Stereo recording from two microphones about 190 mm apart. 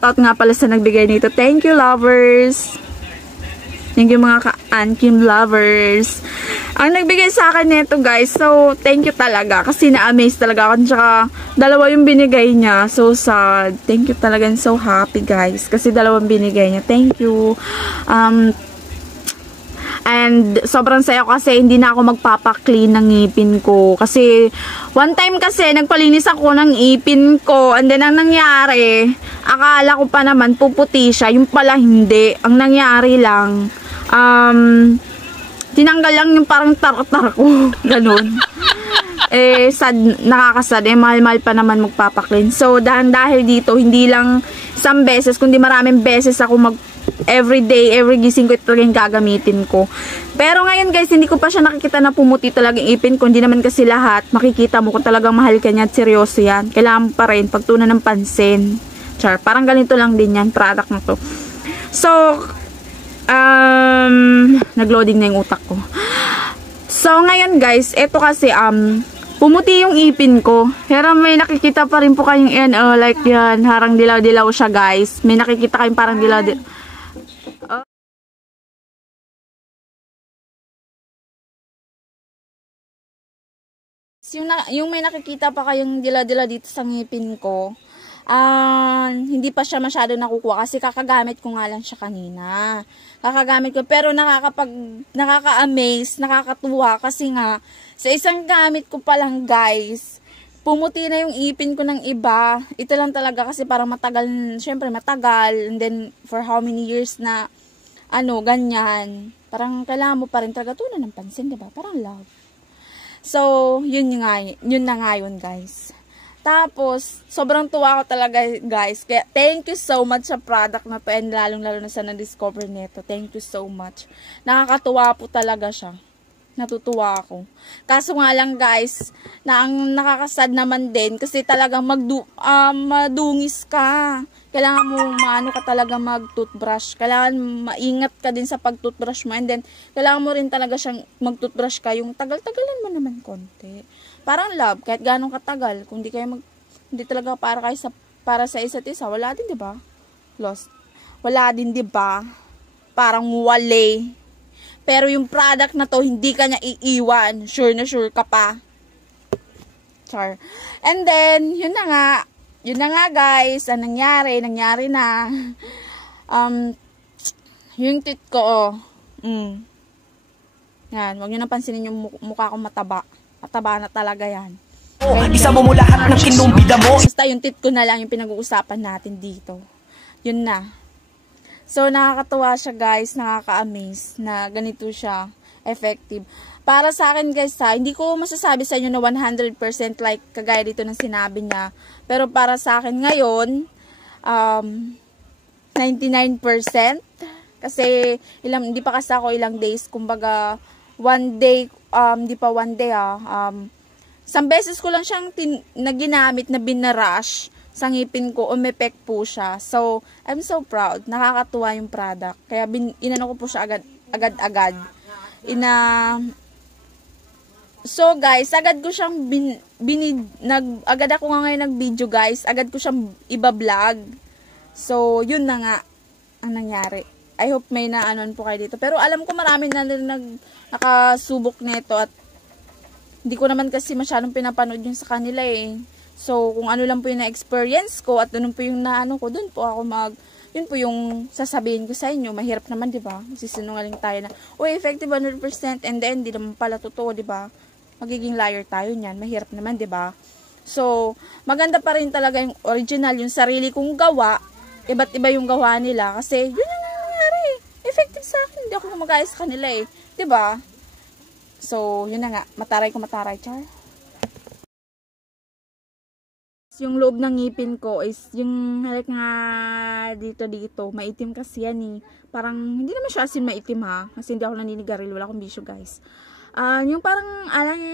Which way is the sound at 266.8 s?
20° left (ahead or behind).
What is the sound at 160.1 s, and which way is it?
A woman's voice, 15° left (ahead or behind).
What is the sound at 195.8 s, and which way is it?
A woman's voice, 20° left (ahead or behind).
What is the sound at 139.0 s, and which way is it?
A woman's voice, 20° left (ahead or behind).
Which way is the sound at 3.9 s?
5° left (ahead or behind).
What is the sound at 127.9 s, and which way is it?
A woman's voice, 25° left (ahead or behind).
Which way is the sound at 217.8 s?
25° left (ahead or behind).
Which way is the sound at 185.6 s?
20° left (ahead or behind).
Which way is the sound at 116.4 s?
25° left (ahead or behind).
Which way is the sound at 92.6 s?
25° left (ahead or behind).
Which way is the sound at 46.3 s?
10° left (ahead or behind).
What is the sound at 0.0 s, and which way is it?
A woman's voice, 10° left (ahead or behind).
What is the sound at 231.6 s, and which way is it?
A woman's voice, 20° left (ahead or behind).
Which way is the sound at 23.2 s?
5° left (ahead or behind).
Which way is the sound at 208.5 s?
20° left (ahead or behind).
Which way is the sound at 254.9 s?
20° left (ahead or behind).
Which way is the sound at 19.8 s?
10° left (ahead or behind).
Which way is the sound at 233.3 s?
20° left (ahead or behind).